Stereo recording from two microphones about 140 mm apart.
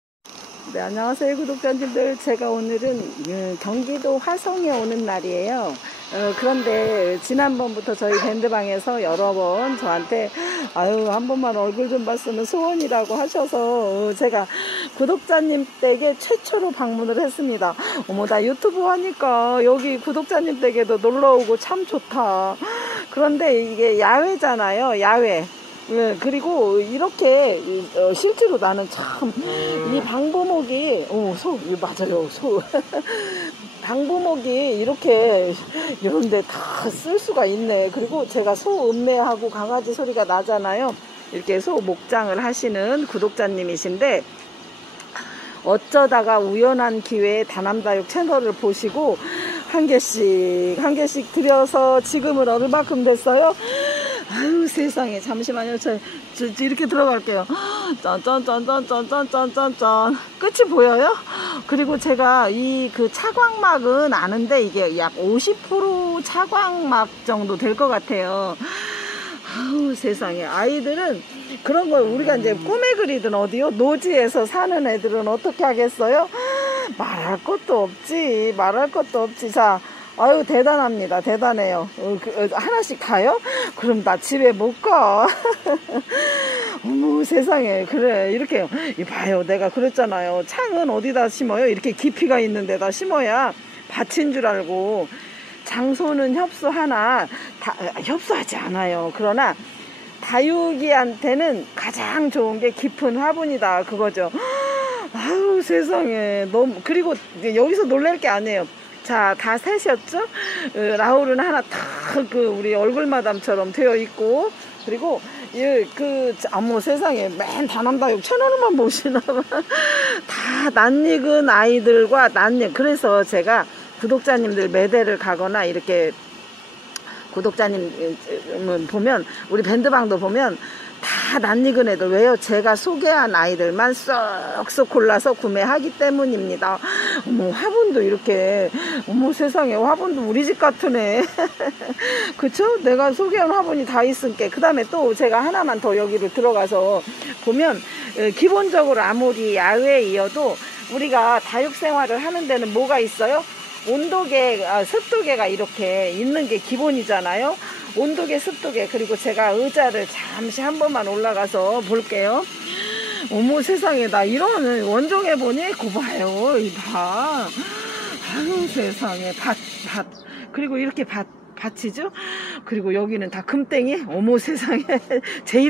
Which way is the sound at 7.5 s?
30° left (ahead or behind).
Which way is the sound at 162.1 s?
20° left (ahead or behind).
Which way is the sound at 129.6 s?
25° left (ahead or behind).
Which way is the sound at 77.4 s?
10° left (ahead or behind).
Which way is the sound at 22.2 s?
10° left (ahead or behind).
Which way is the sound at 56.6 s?
20° left (ahead or behind).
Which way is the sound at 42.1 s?
5° left (ahead or behind).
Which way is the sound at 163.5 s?
20° left (ahead or behind).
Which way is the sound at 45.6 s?
20° left (ahead or behind).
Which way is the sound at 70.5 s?
20° left (ahead or behind).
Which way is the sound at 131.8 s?
20° left (ahead or behind).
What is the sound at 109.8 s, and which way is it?
Speech, 5° left (ahead or behind).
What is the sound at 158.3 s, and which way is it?
Speech, 15° right (ahead or behind).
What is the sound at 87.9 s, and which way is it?
Speech, 20° left (ahead or behind).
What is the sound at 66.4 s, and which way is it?
Speech, 30° left (ahead or behind).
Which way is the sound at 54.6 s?
Centre (ahead or behind).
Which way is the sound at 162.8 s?
40° left (ahead or behind).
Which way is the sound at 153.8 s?
10° left (ahead or behind).